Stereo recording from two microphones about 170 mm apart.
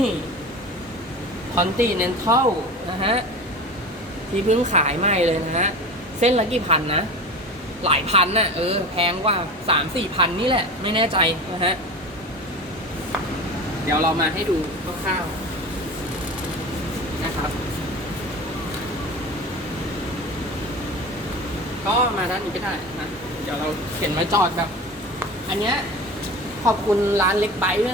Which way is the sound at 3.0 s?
35° right (ahead or behind).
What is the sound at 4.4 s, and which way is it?
Speech, 45° right (ahead or behind).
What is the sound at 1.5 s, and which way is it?
Speech, 15° right (ahead or behind).